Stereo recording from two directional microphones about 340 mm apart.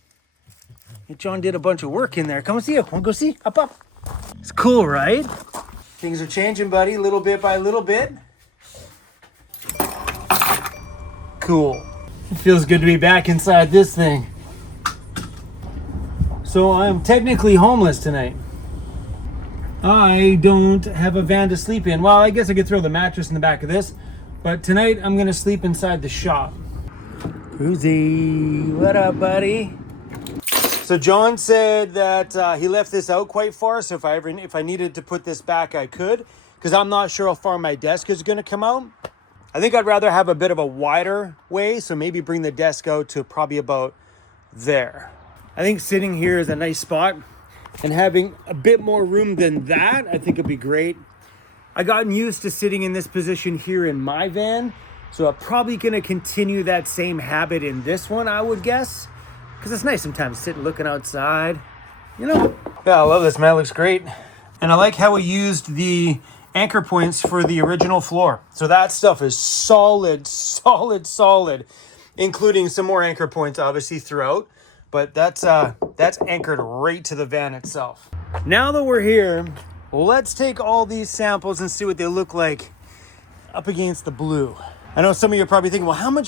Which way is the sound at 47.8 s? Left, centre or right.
Centre.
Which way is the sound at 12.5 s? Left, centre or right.
Centre.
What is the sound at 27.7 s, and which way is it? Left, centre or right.
Speech, centre.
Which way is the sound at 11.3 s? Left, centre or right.
Centre.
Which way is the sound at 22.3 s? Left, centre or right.
Right.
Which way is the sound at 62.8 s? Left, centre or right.
Centre.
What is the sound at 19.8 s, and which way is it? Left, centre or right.
Speech, right.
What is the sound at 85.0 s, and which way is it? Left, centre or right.
Speech, centre.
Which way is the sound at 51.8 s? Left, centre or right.
Centre.